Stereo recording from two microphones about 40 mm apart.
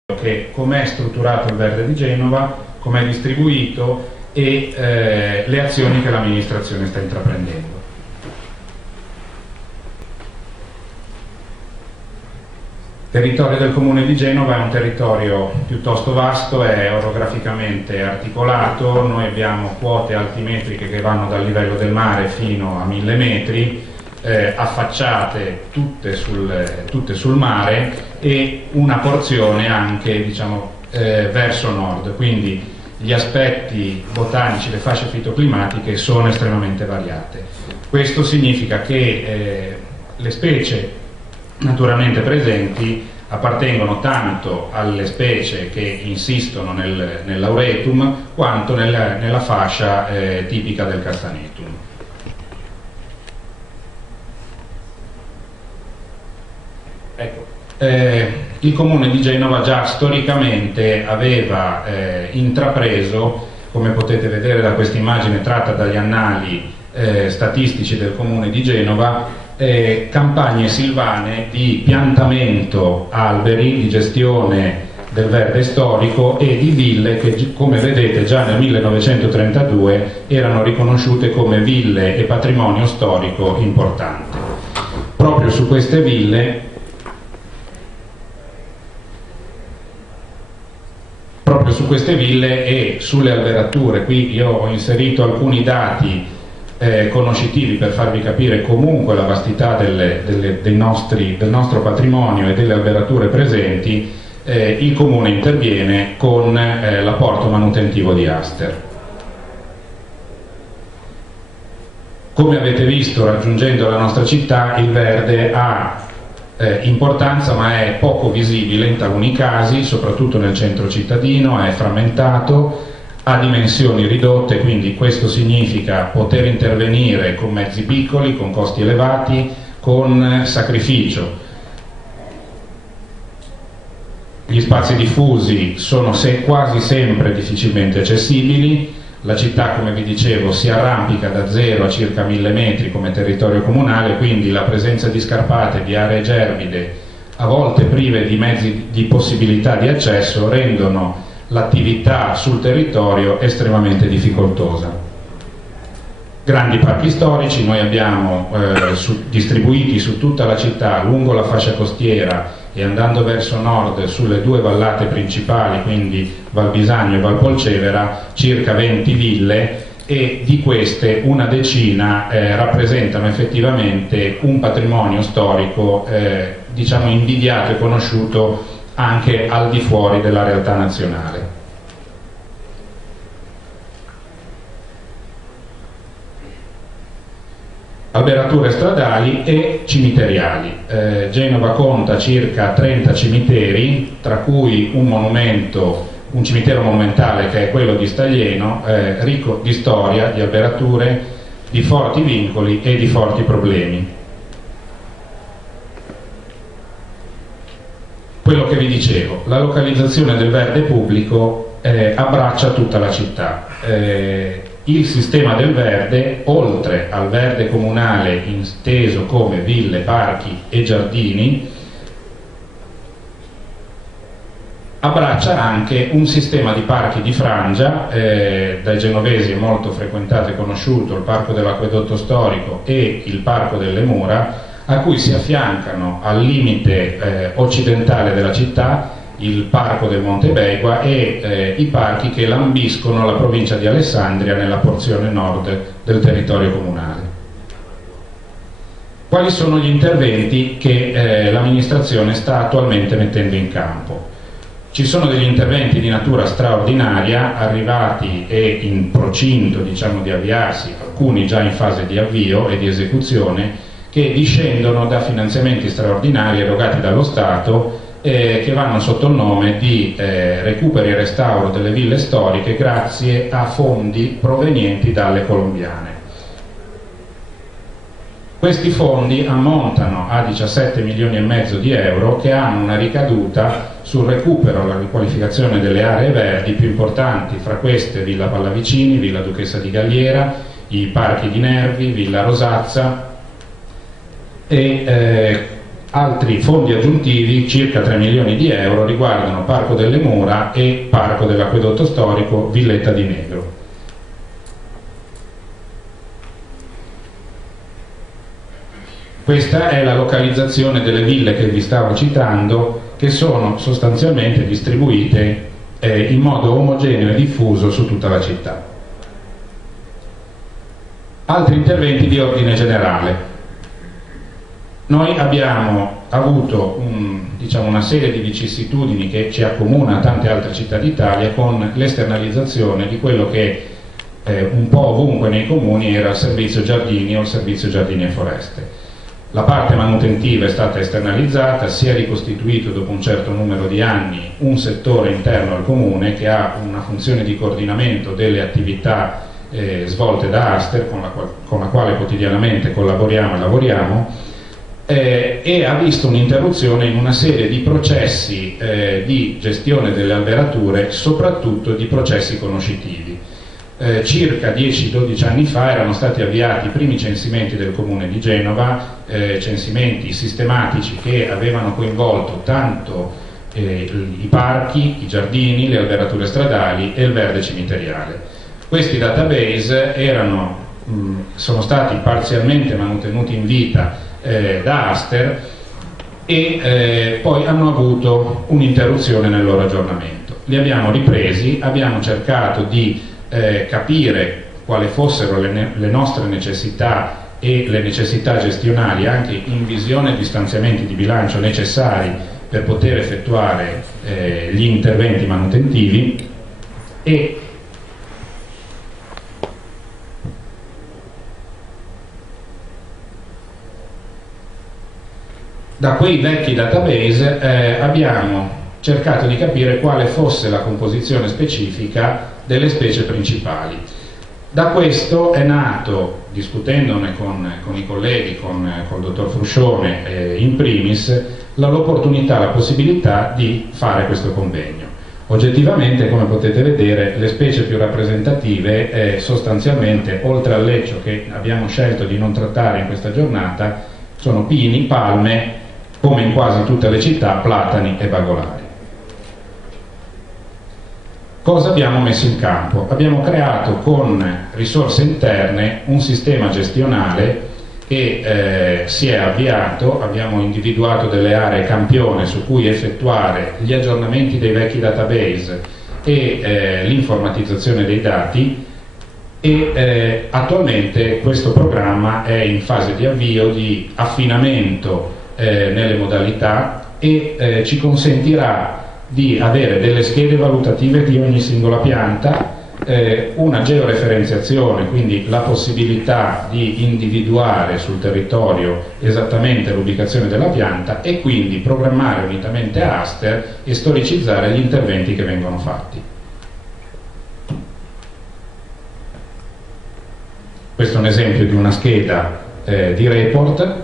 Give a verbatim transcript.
che com'è strutturato il Verde di Genova, com'è distribuito e eh, le azioni che l'amministrazione sta intraprendendo. Il territorio del Comune di Genova è un territorio piuttosto vasto, è orograficamente articolato. Noi abbiamo quote altimetriche che vanno dal livello del mare fino a mille metri, eh, affacciate tutte sul, tutte sul mare, e una porzione anche, diciamo, eh, verso nord, quindi gli aspetti botanici, le fasce fitoclimatiche sono estremamente variate. Questo significa che eh, le specie naturalmente presenti appartengono tanto alle specie che insistono nel, nell'auretum quanto nella, nella fascia eh, tipica del castanetum. Ecco, eh, il Comune di Genova già storicamente aveva eh, intrapreso, come potete vedere da questa immagine tratta dagli annali eh, statistici del Comune di Genova, Eh, campagne silvane di piantamento alberi, di gestione del verde storico e di ville che, come vedete, già nel millenovecentotrentadue erano riconosciute come ville e patrimonio storico importante. Proprio su queste ville proprio su queste ville e sulle alberature, qui io ho inserito alcuni dati Eh, conoscitivi per farvi capire comunque la vastità delle, delle, dei nostri, del nostro patrimonio e delle alberature presenti. eh, il Comune interviene con eh, l'apporto manutentivo di Aster. Come avete visto, raggiungendo la nostra città, il verde ha eh, importanza, ma è poco visibile in taluni casi, soprattutto nel centro cittadino, è frammentato, ha dimensioni ridotte, quindi questo significa poter intervenire con mezzi piccoli, con costi elevati, con sacrificio. Gli spazi diffusi sono se quasi sempre difficilmente accessibili. La città, come vi dicevo, si arrampica da zero a circa mille metri come territorio comunale, quindi la presenza di scarpate, di aree gerbide, a volte prive di mezzi di possibilità di accesso, rendono l'attività sul territorio estremamente difficoltosa. Grandi parchi storici noi abbiamo eh, su, distribuiti su tutta la città, lungo la fascia costiera e andando verso nord sulle due vallate principali, quindi Val Bisagno e Val Polcevera, circa venti ville, e di queste una decina eh, rappresentano effettivamente un patrimonio storico eh, diciamo invidiato e conosciuto anche al di fuori della realtà nazionale. Alberature stradali e cimiteriali. Eh, Genova conta circa trenta cimiteri, tra cui un monumento, un cimitero monumentale che è quello di Staglieno, eh, ricco di storia, di alberature, di forti vincoli e di forti problemi. Quello che vi dicevo, la localizzazione del verde pubblico eh, abbraccia tutta la città. Eh, il sistema del verde, oltre al verde comunale inteso come ville, parchi e giardini, abbraccia anche un sistema di parchi di frangia, eh, dai genovesi è molto frequentato e conosciuto il Parco dell'Acquedotto Storico e il Parco delle Mura, a cui si affiancano al limite eh, occidentale della città il Parco del Monte Begua e eh, i parchi che lambiscono la provincia di Alessandria nella porzione nord del territorio comunale. Quali sono gli interventi che eh, l'amministrazione sta attualmente mettendo in campo? Ci sono degli interventi di natura straordinaria arrivati e in procinto, diciamo, di avviarsi, alcuni già in fase di avvio e di esecuzione, che discendono da finanziamenti straordinari erogati dallo Stato eh, che vanno sotto il nome di eh, recupero e restauro delle ville storiche grazie a fondi provenienti dalle colombiane. Questi fondi ammontano a diciassette milioni e mezzo di euro che hanno una ricaduta sul recupero e la riqualificazione delle aree verdi più importanti, fra queste Villa Pallavicini, Villa Duchessa di Galliera, i Parchi di Nervi, Villa Rosazza e eh, altri fondi aggiuntivi, circa tre milioni di euro, riguardano Parco delle Mura e Parco dell'Acquedotto Storico Villetta di Negro. Questa è la localizzazione delle ville che vi stavo citando, che sono sostanzialmente distribuite eh, in modo omogeneo e diffuso su tutta la città. Altri interventi di ordine generale. Noi abbiamo avuto un, diciamo, una serie di vicissitudini che ci accomuna a tante altre città d'Italia con l'esternalizzazione di quello che eh, un po' ovunque nei comuni era il servizio giardini o il servizio giardini e foreste. La parte manutentiva è stata esternalizzata, si è ricostituito dopo un certo numero di anni un settore interno al comune che ha una funzione di coordinamento delle attività eh, svolte da Aster, con la, qual con la quale quotidianamente collaboriamo e lavoriamo, eh, e ha visto un'interruzione in una serie di processi eh, di gestione delle alberature, soprattutto di processi conoscitivi. Eh, circa dieci dodici anni fa erano stati avviati i primi censimenti del comune di Genova, eh, censimenti sistematici che avevano coinvolto tanto eh, i parchi, i giardini, le alberature stradali e il verde cimiteriale. Questi database erano, mh, sono stati parzialmente mantenuti in vita eh, da Aster e eh, poi hanno avuto un'interruzione nel loro aggiornamento. Li abbiamo ripresi, abbiamo cercato di Eh, capire quali fossero le, le nostre necessità e le necessità gestionali anche in visione di stanziamenti di bilancio necessari per poter effettuare eh, gli interventi manutentivi e da quei vecchi database eh, abbiamo cercato di capire quale fosse la composizione specifica delle specie principali. Da questo è nato, discutendone con, con i colleghi, con, con il dottor Fruscione eh, in primis, l'opportunità, la possibilità di fare questo convegno. Oggettivamente, come potete vedere, le specie più rappresentative eh, sostanzialmente, oltre al leccio che abbiamo scelto di non trattare in questa giornata, sono pini, palme, come in quasi tutte le città, platani e bagolari. Cosa abbiamo messo in campo? Abbiamo creato con risorse interne un sistema gestionale che eh, si è avviato, abbiamo individuato delle aree campione su cui effettuare gli aggiornamenti dei vecchi database e eh, l'informatizzazione dei dati e eh, attualmente questo programma è in fase di avvio, di affinamento eh, nelle modalità e eh, ci consentirà di avere delle schede valutative di ogni singola pianta, eh, una georeferenziazione, quindi la possibilità di individuare sul territorio esattamente l'ubicazione della pianta e quindi programmare unitamente a Aster e storicizzare gli interventi che vengono fatti. Questo è un esempio di una scheda eh, di report.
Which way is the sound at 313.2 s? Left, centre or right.
Centre.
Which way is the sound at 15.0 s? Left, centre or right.
Centre.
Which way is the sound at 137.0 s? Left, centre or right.
Centre.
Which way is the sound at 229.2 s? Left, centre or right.
Centre.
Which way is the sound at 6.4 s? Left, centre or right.
Right.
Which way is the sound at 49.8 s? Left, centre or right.
Centre.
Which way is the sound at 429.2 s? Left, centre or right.
Centre.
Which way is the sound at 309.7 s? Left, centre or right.
Centre.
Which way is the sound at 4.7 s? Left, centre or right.
Right.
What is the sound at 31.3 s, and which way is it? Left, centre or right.
A man's voice, right.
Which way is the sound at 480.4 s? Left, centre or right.
Centre.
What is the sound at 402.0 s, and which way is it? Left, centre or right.
A man's voice, centre.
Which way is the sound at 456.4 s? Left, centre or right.
Centre.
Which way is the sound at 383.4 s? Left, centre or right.
Centre.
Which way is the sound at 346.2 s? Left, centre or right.
Centre.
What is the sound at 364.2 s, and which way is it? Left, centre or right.
Speech, right.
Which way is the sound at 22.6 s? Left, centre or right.
Centre.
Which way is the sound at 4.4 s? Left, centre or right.
Right.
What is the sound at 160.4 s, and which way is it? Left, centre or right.
Speech, centre.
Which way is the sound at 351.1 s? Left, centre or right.
Centre.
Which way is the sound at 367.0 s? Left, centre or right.
Centre.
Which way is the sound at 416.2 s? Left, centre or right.
Centre.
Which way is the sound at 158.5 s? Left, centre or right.
Centre.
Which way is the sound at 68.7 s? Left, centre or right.
Centre.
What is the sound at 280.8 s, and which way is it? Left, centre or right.
Speech, centre.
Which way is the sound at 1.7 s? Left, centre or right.
Centre.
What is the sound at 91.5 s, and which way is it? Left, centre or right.
Music, right.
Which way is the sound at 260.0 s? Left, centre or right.
Centre.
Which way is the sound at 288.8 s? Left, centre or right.
Right.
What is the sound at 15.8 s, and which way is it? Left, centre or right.
A man's voice, right.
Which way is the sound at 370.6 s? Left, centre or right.
Centre.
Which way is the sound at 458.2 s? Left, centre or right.
Centre.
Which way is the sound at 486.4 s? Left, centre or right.
Centre.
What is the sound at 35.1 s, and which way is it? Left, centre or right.
A man's voice, centre.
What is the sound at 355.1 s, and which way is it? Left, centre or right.
Speech, centre.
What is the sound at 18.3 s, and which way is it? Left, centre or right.
Speech, right.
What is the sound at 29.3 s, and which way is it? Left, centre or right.
A man's voice, centre.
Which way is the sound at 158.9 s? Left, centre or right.
Right.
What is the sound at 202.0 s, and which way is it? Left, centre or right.
A man's voice, centre.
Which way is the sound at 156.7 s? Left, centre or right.
Centre.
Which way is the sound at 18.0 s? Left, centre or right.
Centre.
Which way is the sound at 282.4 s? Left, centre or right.
Centre.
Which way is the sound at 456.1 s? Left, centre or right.
Right.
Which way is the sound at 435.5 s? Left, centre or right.
Centre.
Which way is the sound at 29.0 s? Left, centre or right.
Right.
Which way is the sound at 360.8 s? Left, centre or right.
Centre.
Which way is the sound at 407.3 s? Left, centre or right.
Centre.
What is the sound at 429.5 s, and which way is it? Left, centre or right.
A man's voice, right.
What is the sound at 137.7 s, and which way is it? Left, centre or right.
A man's voice, centre.